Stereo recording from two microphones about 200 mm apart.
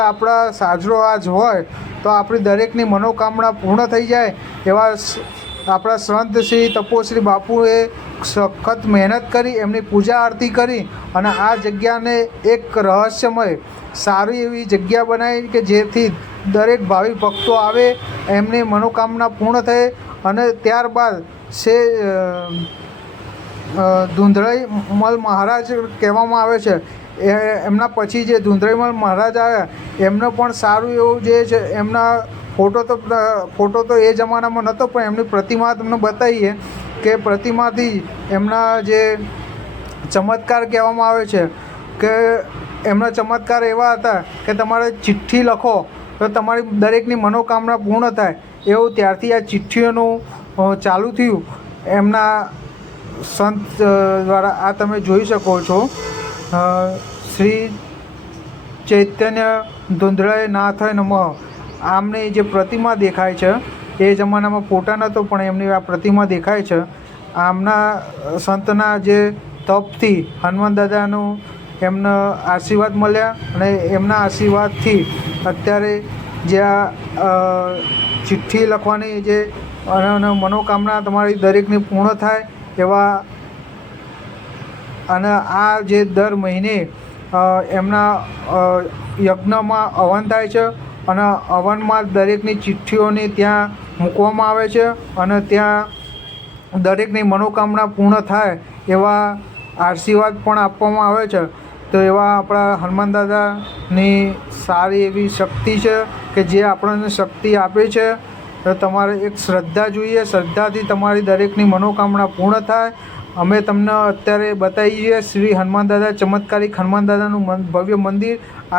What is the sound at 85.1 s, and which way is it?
Speech, 15° left (ahead or behind).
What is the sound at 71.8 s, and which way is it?
Speech, 5° left (ahead or behind).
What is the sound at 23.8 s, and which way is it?
Speech, 20° left (ahead or behind).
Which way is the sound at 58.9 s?
10° left (ahead or behind).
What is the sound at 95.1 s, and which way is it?
Speech, 5° left (ahead or behind).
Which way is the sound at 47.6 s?
5° left (ahead or behind).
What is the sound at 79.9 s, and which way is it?
Speech, 5° left (ahead or behind).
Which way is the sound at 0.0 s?
15° left (ahead or behind).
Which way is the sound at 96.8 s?
5° left (ahead or behind).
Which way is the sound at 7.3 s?
15° left (ahead or behind).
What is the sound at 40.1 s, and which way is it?
Speech, 15° left (ahead or behind).